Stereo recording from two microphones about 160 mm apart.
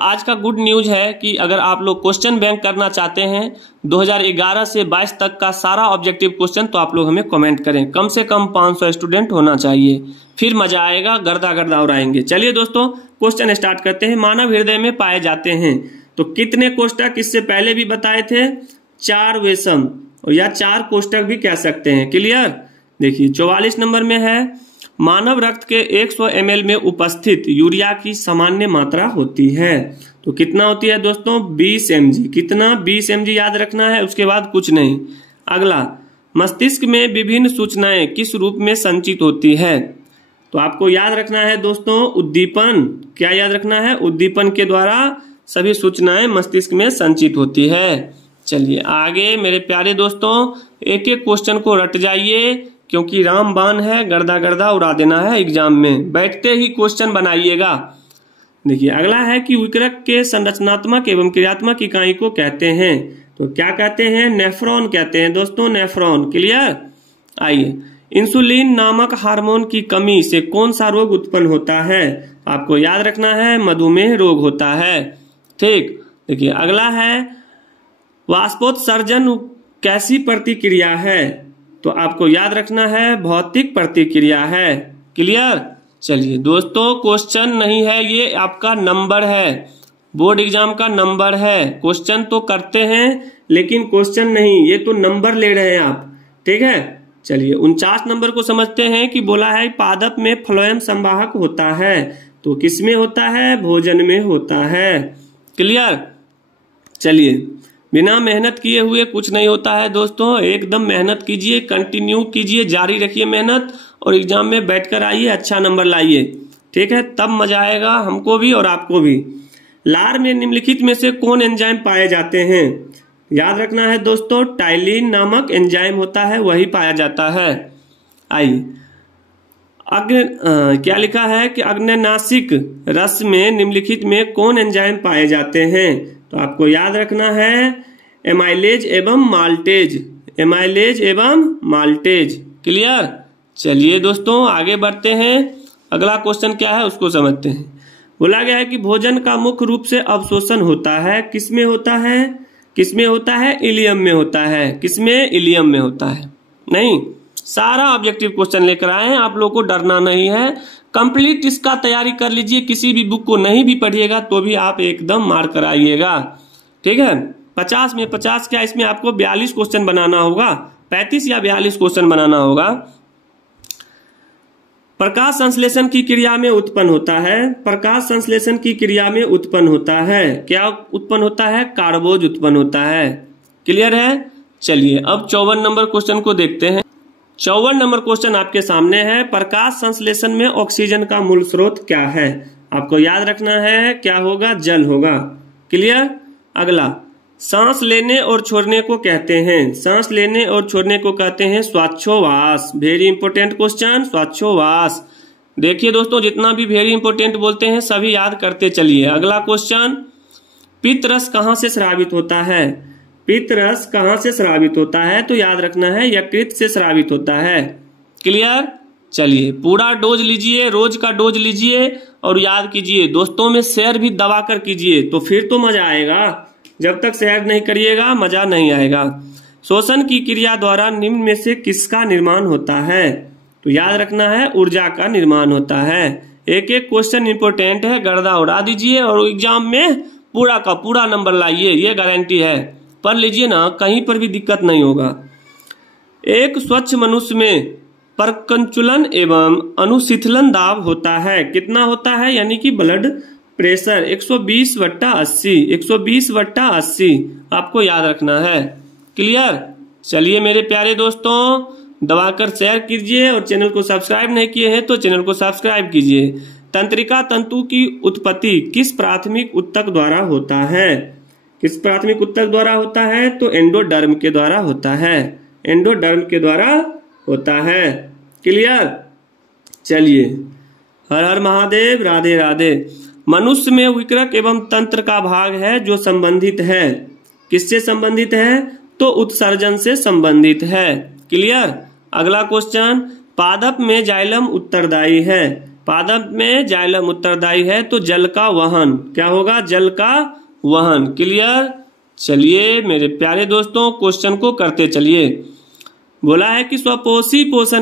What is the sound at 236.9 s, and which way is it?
Speech, 55° right (ahead or behind).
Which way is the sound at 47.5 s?
40° right (ahead or behind).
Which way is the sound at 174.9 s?
45° right (ahead or behind).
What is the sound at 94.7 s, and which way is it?
Speech, 55° right (ahead or behind).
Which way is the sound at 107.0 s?
55° right (ahead or behind).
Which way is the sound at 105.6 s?
50° right (ahead or behind).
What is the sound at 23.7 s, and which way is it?
Speech, 55° right (ahead or behind).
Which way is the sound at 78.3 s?
50° right (ahead or behind).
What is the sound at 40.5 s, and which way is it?
Speech, 55° right (ahead or behind).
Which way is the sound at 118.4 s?
45° right (ahead or behind).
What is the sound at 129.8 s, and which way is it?
Speech, 45° right (ahead or behind).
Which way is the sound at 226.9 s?
70° right (ahead or behind).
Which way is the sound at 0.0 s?
40° right (ahead or behind).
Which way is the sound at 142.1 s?
50° right (ahead or behind).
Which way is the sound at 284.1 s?
45° right (ahead or behind).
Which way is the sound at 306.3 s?
50° right (ahead or behind).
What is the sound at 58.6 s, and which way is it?
Speech, 55° right (ahead or behind).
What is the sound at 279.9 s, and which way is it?
Speech, 65° right (ahead or behind).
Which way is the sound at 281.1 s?
45° right (ahead or behind).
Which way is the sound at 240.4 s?
40° right (ahead or behind).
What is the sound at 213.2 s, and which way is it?
Speech, 65° right (ahead or behind).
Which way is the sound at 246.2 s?
45° right (ahead or behind).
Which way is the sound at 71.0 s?
65° right (ahead or behind).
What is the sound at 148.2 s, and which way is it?
A man's voice, 55° right (ahead or behind).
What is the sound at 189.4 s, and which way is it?
A man's voice, 55° right (ahead or behind).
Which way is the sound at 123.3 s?
65° right (ahead or behind).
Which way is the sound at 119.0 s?
70° right (ahead or behind).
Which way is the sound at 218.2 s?
45° right (ahead or behind).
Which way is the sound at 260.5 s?
40° right (ahead or behind).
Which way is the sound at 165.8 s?
35° right (ahead or behind).